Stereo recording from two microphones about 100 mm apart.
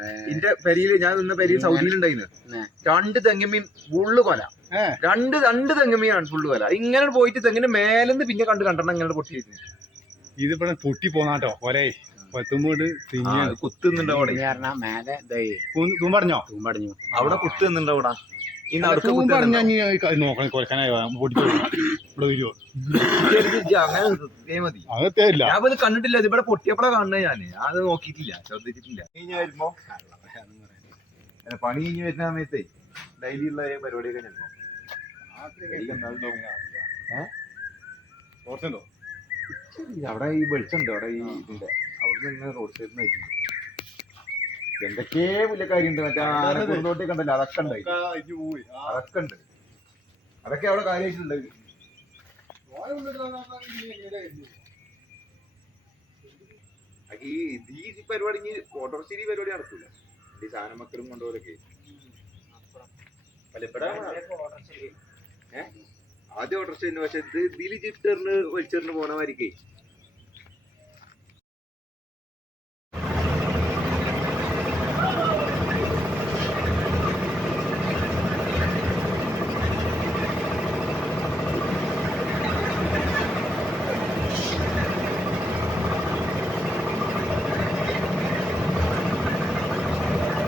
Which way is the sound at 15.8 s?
50° right (ahead or behind).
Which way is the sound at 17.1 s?
80° right.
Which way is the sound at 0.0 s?
25° right (ahead or behind).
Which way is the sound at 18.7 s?
30° right (ahead or behind).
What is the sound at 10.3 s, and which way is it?
Speech, 45° right (ahead or behind).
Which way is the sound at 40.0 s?
Centre (ahead or behind).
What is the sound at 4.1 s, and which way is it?
Speech, 35° right (ahead or behind).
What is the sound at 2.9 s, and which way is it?
A man's voice, 70° right (ahead or behind).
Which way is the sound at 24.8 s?
50° right (ahead or behind).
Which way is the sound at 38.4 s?
20° right (ahead or behind).